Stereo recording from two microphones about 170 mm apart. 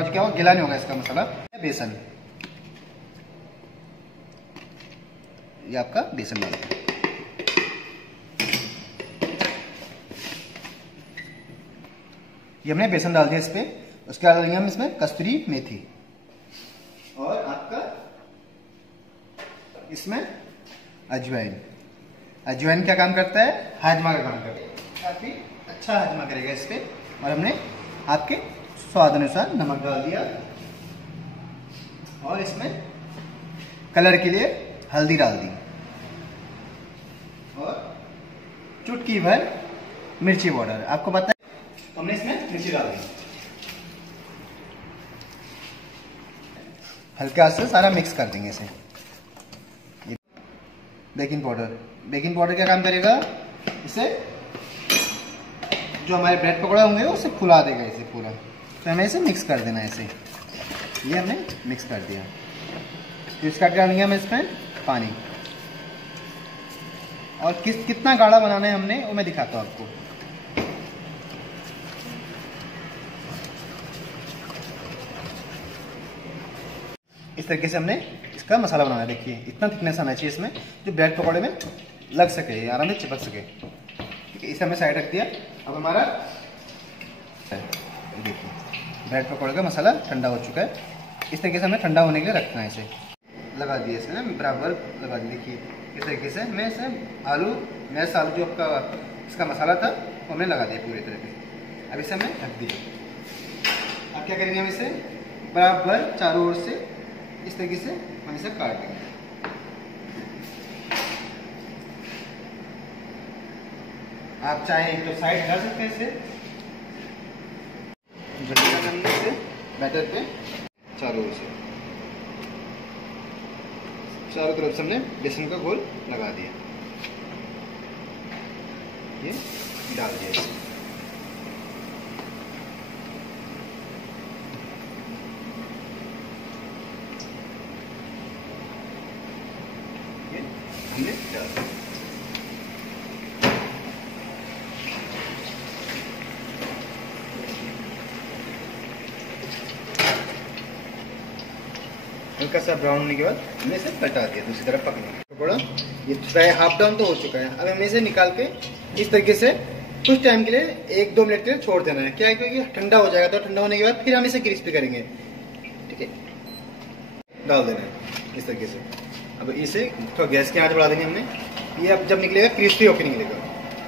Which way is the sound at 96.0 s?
15° left (ahead or behind).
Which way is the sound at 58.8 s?
15° right (ahead or behind).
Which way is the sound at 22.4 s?
15° right (ahead or behind).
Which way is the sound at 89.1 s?
10° right (ahead or behind).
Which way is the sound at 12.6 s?
10° right (ahead or behind).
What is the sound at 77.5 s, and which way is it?
A man's voice, 10° right (ahead or behind).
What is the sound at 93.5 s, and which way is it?
Speech, 15° left (ahead or behind).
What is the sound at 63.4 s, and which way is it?
Speech, 10° right (ahead or behind).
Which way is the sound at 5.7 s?
5° right (ahead or behind).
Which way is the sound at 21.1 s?
15° right (ahead or behind).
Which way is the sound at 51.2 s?
15° right (ahead or behind).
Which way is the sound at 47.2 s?
15° right (ahead or behind).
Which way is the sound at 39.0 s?
10° right (ahead or behind).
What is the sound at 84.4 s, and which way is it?
Speech, centre (ahead or behind).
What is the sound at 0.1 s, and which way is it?
A man's voice, 10° right (ahead or behind).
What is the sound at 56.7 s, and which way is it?
A man's voice, 20° right (ahead or behind).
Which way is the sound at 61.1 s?
20° right (ahead or behind).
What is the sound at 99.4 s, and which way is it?
Speech, 15° left (ahead or behind).